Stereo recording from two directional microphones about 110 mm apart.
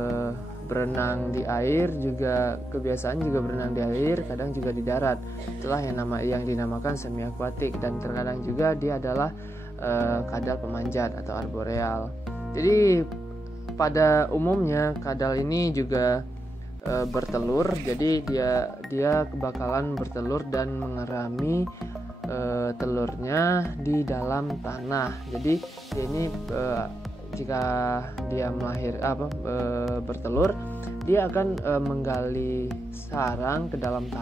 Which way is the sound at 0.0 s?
25° left (ahead or behind).